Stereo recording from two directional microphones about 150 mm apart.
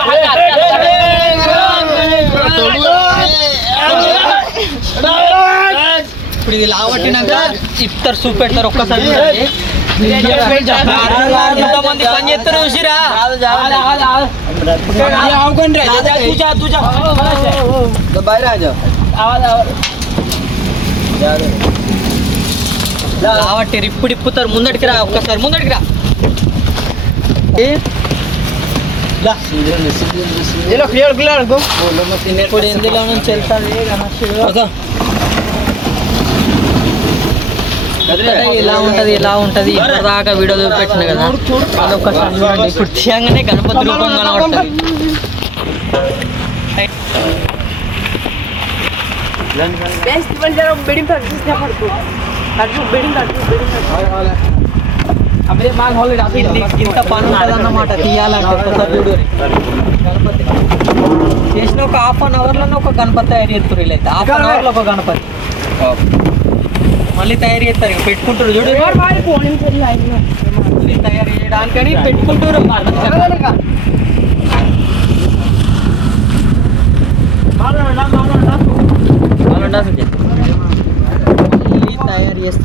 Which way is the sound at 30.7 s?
Centre (ahead or behind).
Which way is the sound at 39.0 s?
Centre (ahead or behind).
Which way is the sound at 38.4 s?
20° left (ahead or behind).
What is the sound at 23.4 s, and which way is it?
Speech, 10° right (ahead or behind).